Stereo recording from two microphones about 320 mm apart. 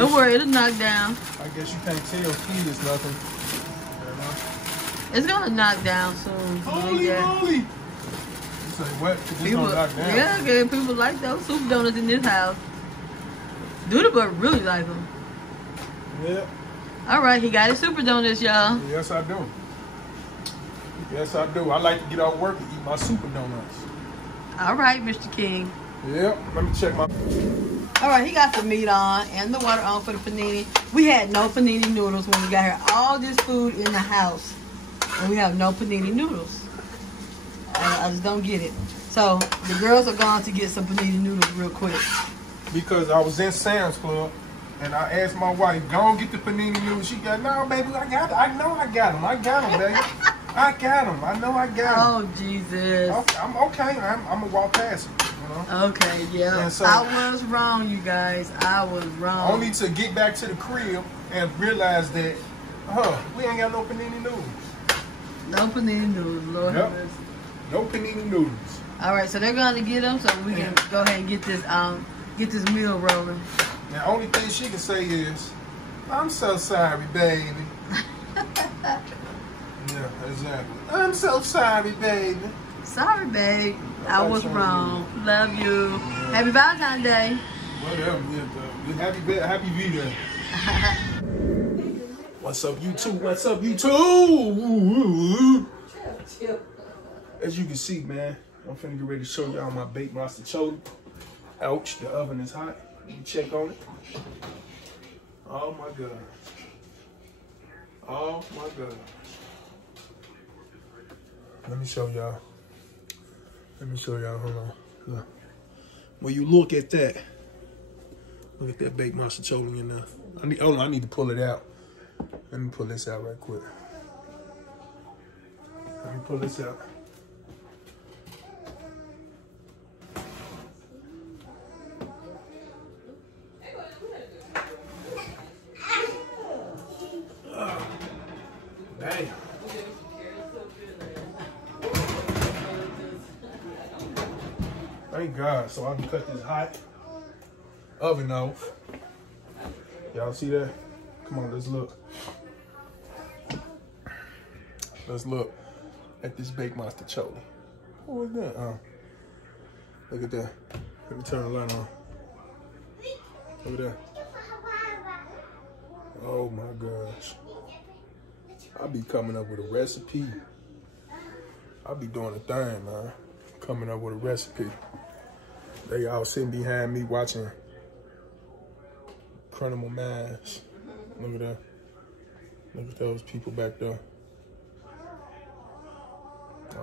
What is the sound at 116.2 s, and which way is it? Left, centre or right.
Speech, left.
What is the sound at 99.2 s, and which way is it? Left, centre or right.
Speech, centre.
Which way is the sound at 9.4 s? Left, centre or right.
Centre.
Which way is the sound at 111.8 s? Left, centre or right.
Centre.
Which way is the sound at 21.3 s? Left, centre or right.
Centre.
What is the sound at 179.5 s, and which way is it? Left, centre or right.
Speech, right.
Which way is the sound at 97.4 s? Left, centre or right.
Centre.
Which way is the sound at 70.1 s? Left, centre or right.
Centre.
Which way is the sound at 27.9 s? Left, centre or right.
Centre.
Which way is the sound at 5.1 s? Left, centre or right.
Centre.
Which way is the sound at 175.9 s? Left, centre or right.
Centre.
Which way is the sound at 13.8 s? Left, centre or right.
Centre.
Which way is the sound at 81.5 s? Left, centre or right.
Centre.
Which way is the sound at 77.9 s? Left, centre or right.
Centre.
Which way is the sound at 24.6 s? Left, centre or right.
Centre.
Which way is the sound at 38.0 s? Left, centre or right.
Centre.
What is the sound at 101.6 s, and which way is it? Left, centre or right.
Speech, centre.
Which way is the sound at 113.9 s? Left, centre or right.
Centre.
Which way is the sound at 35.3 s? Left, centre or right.
Centre.